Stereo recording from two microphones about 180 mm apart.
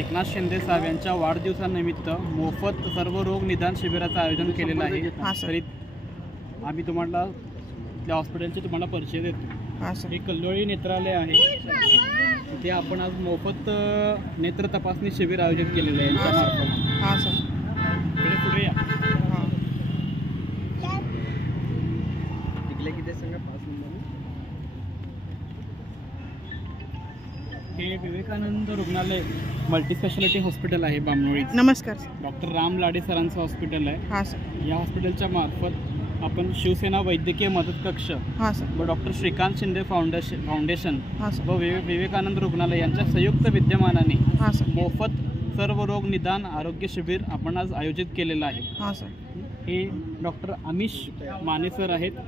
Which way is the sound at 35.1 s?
50° right (ahead or behind).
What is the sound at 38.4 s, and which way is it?
Speech, centre (ahead or behind).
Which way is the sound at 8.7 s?
40° right (ahead or behind).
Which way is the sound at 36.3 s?
40° right (ahead or behind).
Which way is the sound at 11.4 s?
45° right (ahead or behind).